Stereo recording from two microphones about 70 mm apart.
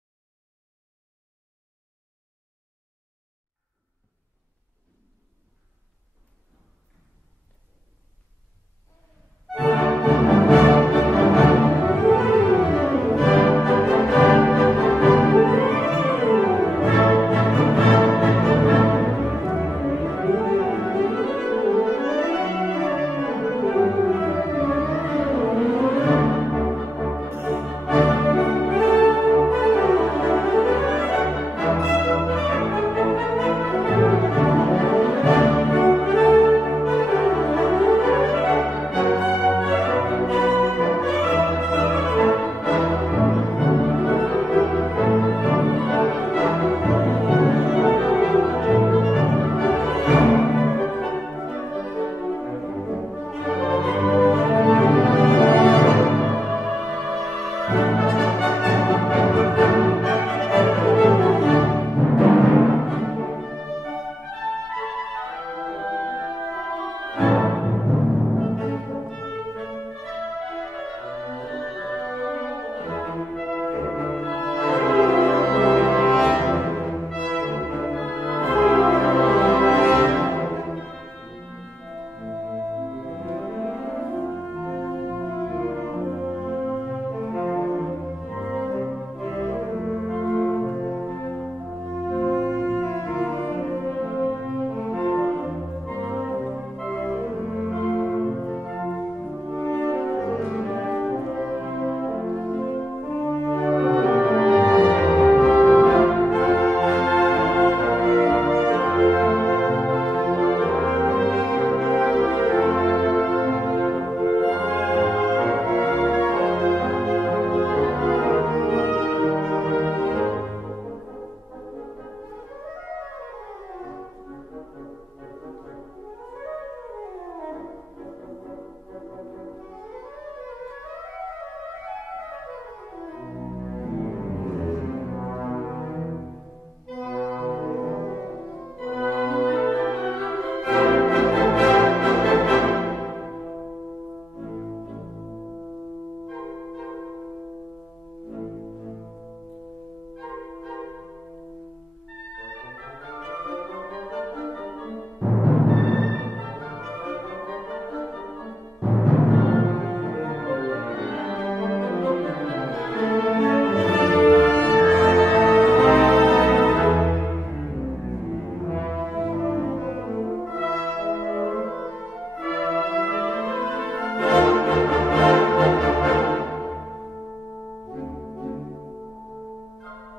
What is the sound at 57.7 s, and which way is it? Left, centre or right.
Brass instrument, centre.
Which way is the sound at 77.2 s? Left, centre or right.
Centre.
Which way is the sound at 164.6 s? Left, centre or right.
Centre.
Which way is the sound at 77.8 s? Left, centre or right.
Centre.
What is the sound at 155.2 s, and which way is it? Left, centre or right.
Timpani, centre.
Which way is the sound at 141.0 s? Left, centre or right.
Centre.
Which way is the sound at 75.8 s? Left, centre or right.
Centre.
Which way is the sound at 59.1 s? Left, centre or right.
Centre.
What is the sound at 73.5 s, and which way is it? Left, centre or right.
Brass instrument, centre.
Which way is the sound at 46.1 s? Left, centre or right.
Centre.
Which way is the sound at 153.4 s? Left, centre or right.
Centre.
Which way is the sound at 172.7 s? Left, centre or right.
Centre.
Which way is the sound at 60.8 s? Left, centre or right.
Centre.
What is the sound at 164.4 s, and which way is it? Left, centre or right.
Music, left.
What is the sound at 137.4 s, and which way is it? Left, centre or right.
Church bell, centre.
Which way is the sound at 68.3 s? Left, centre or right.
Centre.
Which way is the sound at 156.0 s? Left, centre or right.
Centre.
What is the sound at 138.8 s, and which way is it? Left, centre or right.
Music, centre.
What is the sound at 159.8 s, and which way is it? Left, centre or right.
Music, centre.